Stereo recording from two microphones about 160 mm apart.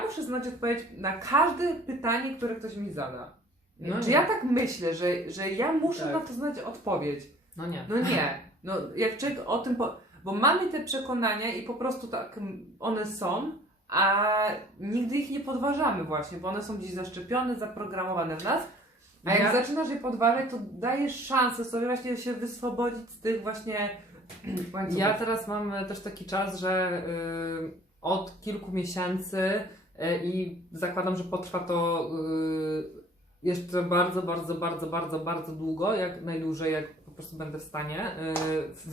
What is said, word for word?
Muszę znać odpowiedź na każde pytanie, które ktoś mi zada. No Czy nie. ja tak myślę, że, że ja muszę tak. na to znać odpowiedź? No nie. No nie. No jak człowiek o tym... Po... Bo mamy te przekonania i po prostu tak one są, a nigdy ich nie podważamy właśnie, bo one są gdzieś zaszczepione, zaprogramowane w nas. A jak ja... zaczynasz je podważać, to dajesz szansę sobie właśnie się wyswobodzić z tych właśnie łańcuchów. Ja teraz mam też taki czas, że yy, od kilku miesięcy yy, i zakładam, że potrwa to yy, jeszcze bardzo, bardzo, bardzo, bardzo, bardzo długo, jak najdłużej, jak po prostu będę w stanie yy,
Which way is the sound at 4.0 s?
20° right (ahead or behind).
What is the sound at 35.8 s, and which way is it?
Speech, 20° left (ahead or behind).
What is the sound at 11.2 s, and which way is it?
Speech, 20° right (ahead or behind).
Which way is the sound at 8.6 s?
20° right (ahead or behind).